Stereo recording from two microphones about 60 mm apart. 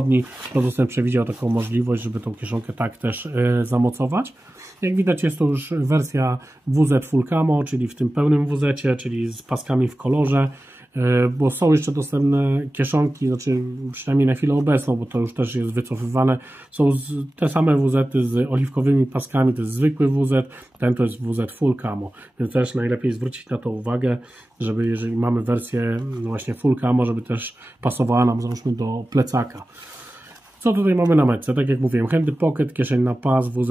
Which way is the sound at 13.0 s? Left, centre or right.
Right.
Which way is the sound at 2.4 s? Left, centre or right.
Right.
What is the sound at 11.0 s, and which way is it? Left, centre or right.
Speech, right.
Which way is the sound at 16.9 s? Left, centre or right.
Right.